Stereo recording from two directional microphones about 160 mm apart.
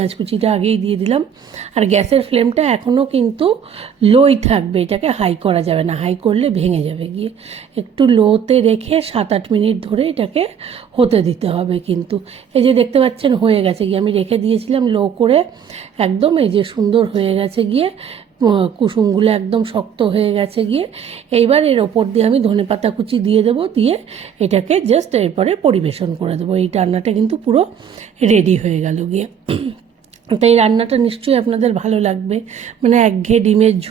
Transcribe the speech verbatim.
পেঁয়াজ কুচিটা আগেই দিয়ে দিলাম। আর গ্যাসের ফ্লেমটা এখনও কিন্তু লোই থাকবে, এটাকে হাই করা যাবে না, হাই করলে ভেঙে যাবে গিয়ে। একটু লোতে রেখে সাত আট মিনিট ধরে এটাকে হতে দিতে হবে কিন্তু। এই যে দেখতে পাচ্ছেন হয়ে গেছে গিয়ে, আমি রেখে দিয়েছিলাম লো করে একদম, এই যে সুন্দর হয়ে গেছে গিয়ে, কুসুমগুলো একদম শক্ত হয়ে গেছে গিয়ে। এইবার এর ওপর দিয়ে আমি ধনেপাতা কুচি দিয়ে দেবো, দিয়ে এটাকে জাস্ট এরপরে পরিবেশন করে দেবো। এই রান্নাটা কিন্তু পুরো রেডি হয়ে গেল গিয়ে। তো এই রান্নাটা নিশ্চয়ই আপনাদের ভালো লাগবে, মানে একঘেয়ে ডিমের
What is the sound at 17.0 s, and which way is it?
A woman's voice, 35° right (ahead or behind).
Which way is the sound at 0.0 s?
40° right (ahead or behind).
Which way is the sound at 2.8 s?
30° right (ahead or behind).